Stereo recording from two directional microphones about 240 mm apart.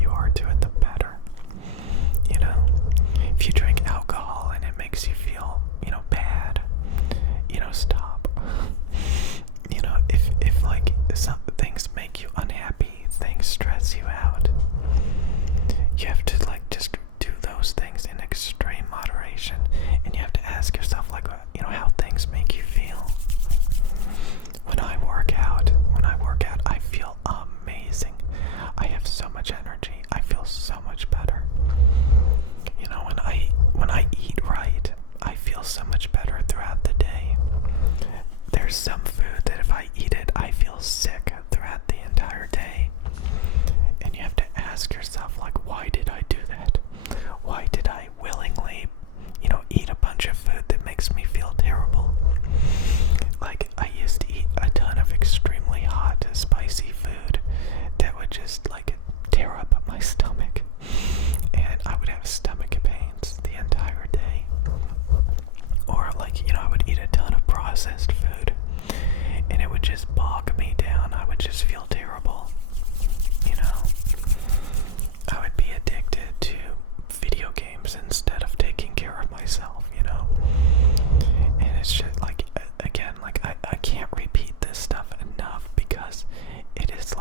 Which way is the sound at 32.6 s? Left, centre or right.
Right.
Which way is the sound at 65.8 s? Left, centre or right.
Left.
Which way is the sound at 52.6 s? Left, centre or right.
Left.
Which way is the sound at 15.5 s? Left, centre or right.
Left.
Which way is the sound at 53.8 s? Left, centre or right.
Right.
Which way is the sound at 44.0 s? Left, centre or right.
Right.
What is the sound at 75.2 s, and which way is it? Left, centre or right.
Whispering, right.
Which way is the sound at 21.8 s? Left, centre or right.
Left.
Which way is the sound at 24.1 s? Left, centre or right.
Centre.